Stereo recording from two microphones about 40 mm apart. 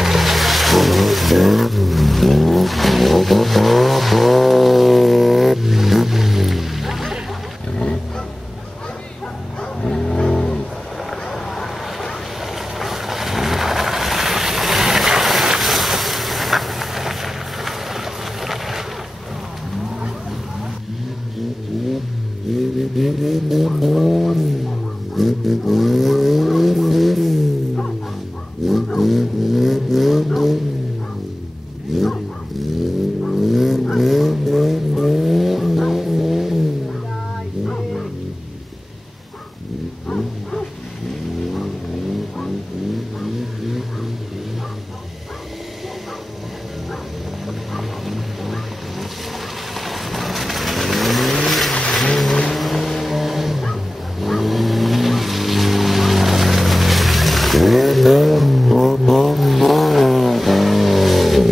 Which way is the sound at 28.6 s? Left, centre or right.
Centre.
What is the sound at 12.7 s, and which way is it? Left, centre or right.
Vehicle, centre.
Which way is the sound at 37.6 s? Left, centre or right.
Centre.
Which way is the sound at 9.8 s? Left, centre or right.
Centre.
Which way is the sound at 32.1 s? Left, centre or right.
Centre.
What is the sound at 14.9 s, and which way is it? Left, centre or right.
Boat, centre.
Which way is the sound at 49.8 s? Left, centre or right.
Centre.